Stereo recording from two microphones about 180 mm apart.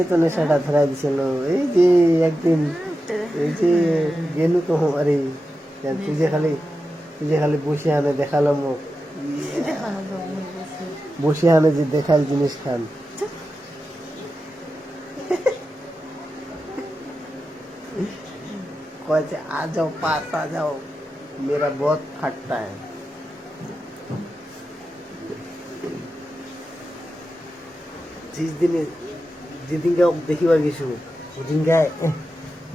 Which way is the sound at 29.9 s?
5° left (ahead or behind).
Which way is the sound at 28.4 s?
Centre (ahead or behind).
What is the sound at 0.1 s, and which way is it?
Speech, 10° right (ahead or behind).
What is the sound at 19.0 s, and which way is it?
Speech, 5° right (ahead or behind).